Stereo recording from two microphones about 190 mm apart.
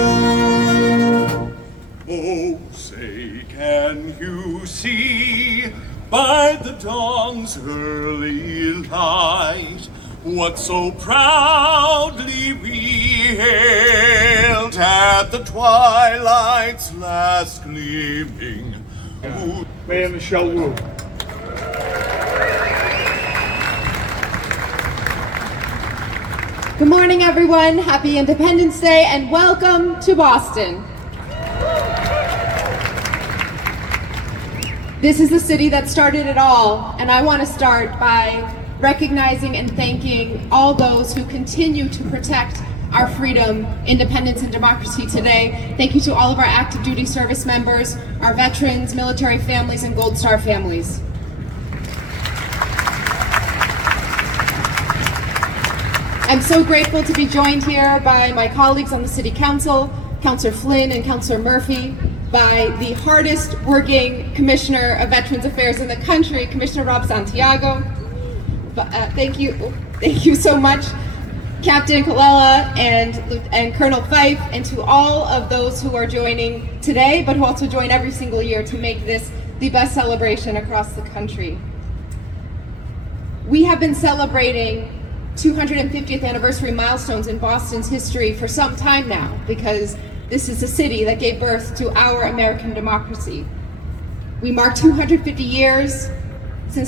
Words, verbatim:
Oh, say, can you see by the dawn's early light what so proudly we hailed at the twilight's last gleaming? Yeah. Mayor Michelle Wu. Good morning, everyone. Happy Independence Day and welcome to Boston. This is the city that started it all, and I want to start by recognizing and thanking all those who continue to protect our freedom, independence, and democracy today. Thank you to all of our active duty service members, our veterans, military families, and Gold Star families. I'm so grateful to be joined here by my colleagues on the City Council, Councillor Flynn and Councillor Murphy, by the hardest working Commissioner of Veterans Affairs in the country, Commissioner Rob Santiago. Uh, thank you, thank you so much, Captain Colella and, and Colonel Fife, and to all of those who are joining today, but who also join every single year to make this the best celebration across the country. We have been celebrating two hundred fiftieth anniversary milestones in Boston's history for some time now, because this is a city that gave birth to our American democracy. We mark two hundred fifty years since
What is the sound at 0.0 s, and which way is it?
Music, 35° left (ahead or behind).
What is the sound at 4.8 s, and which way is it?
Music, 10° right (ahead or behind).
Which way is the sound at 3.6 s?
35° left (ahead or behind).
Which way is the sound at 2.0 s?
60° left (ahead or behind).